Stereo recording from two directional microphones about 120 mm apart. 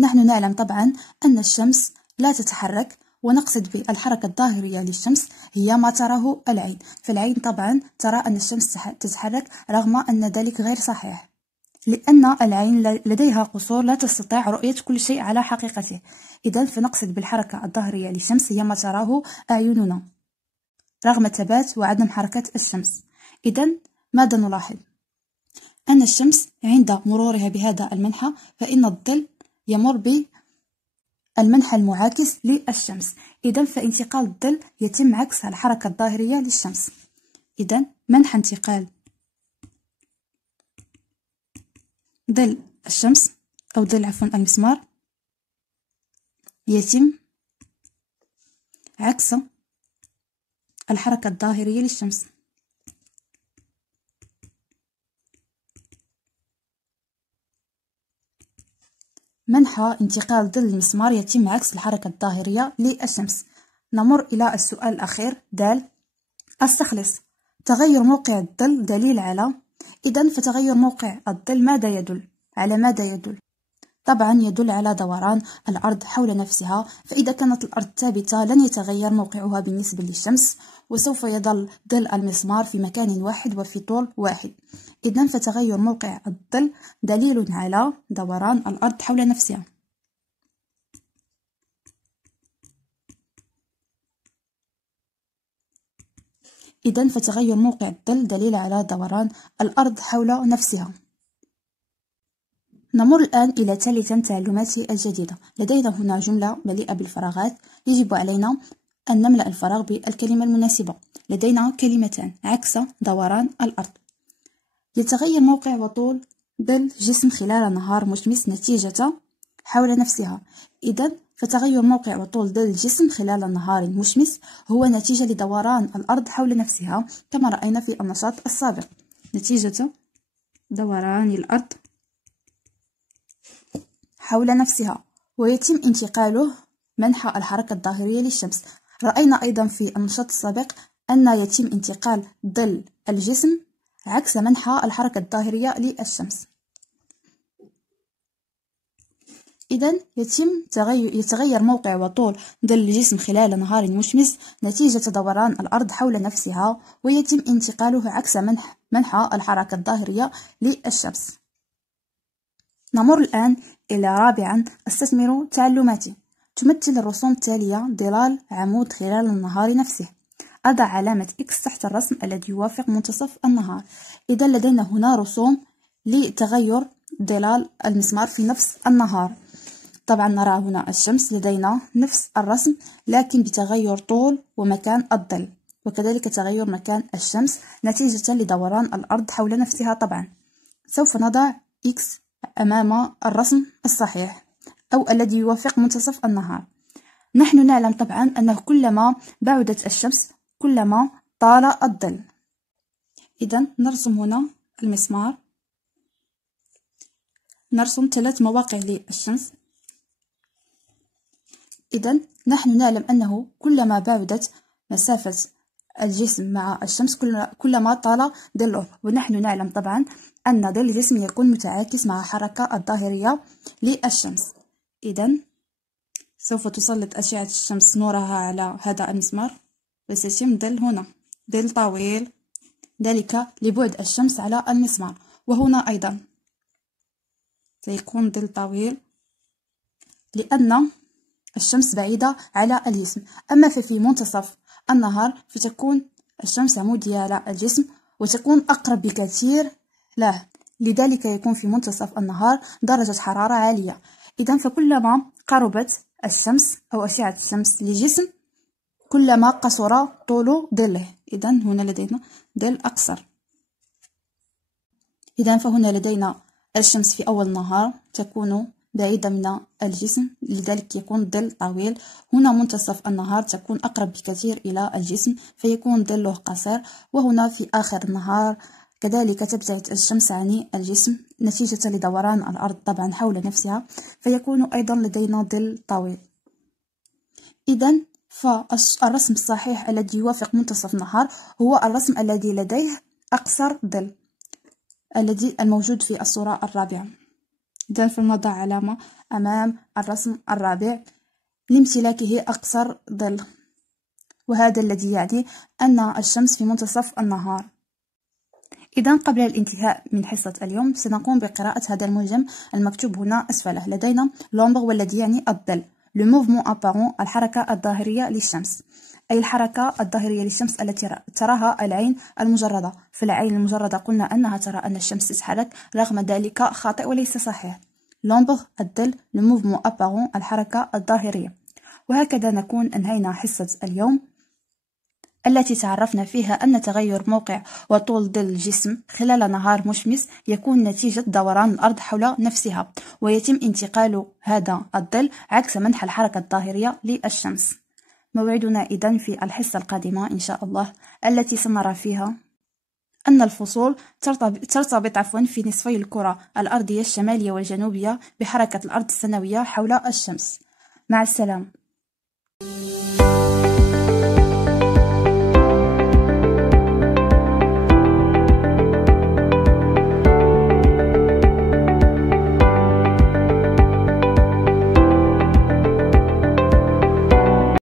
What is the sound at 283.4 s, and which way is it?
A woman's voice, 30° left (ahead or behind).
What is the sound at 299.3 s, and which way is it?
A woman's voice, 30° left (ahead or behind).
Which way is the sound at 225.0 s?
55° left (ahead or behind).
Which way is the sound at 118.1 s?
40° left (ahead or behind).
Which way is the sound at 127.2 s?
35° left (ahead or behind).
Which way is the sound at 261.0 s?
45° left (ahead or behind).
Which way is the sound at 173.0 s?
50° left (ahead or behind).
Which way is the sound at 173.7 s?
30° left (ahead or behind).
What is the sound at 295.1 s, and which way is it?
Speech, 35° left (ahead or behind).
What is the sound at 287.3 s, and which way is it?
A woman's voice, 35° left (ahead or behind).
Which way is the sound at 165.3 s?
20° left (ahead or behind).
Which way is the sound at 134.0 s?
25° left (ahead or behind).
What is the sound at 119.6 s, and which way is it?
A woman's voice, 30° left (ahead or behind).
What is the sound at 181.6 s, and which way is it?
Speech, 20° left (ahead or behind).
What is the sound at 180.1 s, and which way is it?
Speech, 40° left (ahead or behind).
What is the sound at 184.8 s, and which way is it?
Speech, 30° left (ahead or behind).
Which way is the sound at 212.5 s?
35° left (ahead or behind).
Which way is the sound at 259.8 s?
25° left (ahead or behind).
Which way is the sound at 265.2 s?
45° left (ahead or behind).